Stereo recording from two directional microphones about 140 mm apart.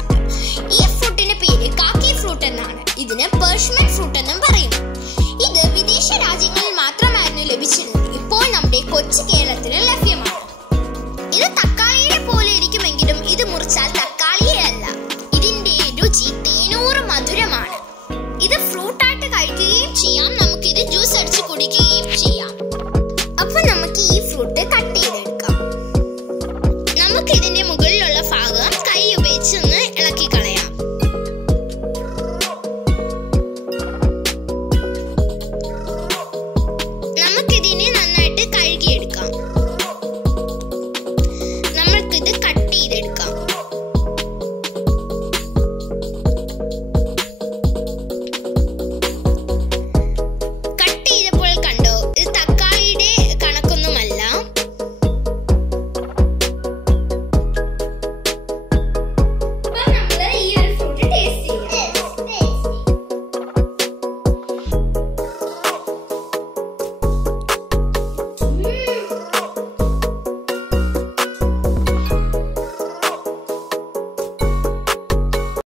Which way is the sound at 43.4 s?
Centre (ahead or behind).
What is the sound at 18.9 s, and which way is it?
Music, 15° left (ahead or behind).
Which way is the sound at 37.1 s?
60° left (ahead or behind).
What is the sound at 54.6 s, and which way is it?
Music, centre (ahead or behind).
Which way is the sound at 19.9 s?
35° left (ahead or behind).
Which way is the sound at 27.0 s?
65° left (ahead or behind).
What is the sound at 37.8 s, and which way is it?
Music, 60° left (ahead or behind).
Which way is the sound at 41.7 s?
55° left (ahead or behind).